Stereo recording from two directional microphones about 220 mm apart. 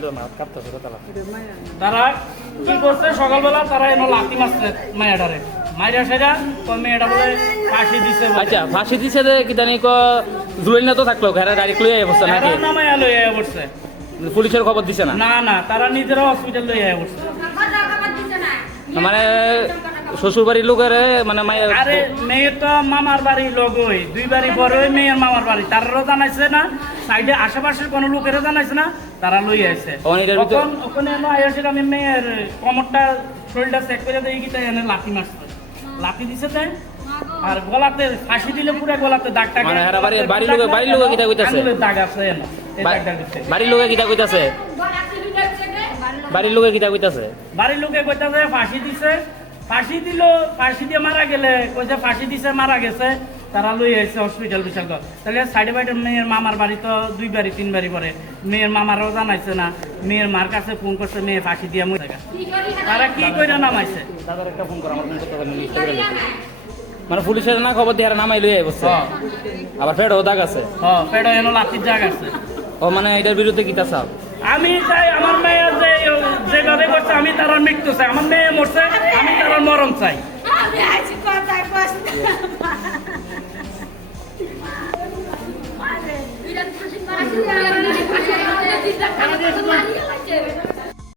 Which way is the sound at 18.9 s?
25° left (ahead or behind).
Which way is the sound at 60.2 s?
50° left (ahead or behind).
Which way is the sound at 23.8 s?
50° left (ahead or behind).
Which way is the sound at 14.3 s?
25° left (ahead or behind).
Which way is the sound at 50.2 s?
50° left (ahead or behind).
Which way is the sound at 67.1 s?
25° left (ahead or behind).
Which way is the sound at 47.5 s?
50° left (ahead or behind).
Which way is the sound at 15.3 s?
60° left (ahead or behind).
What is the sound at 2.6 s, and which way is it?
Speech, 50° left (ahead or behind).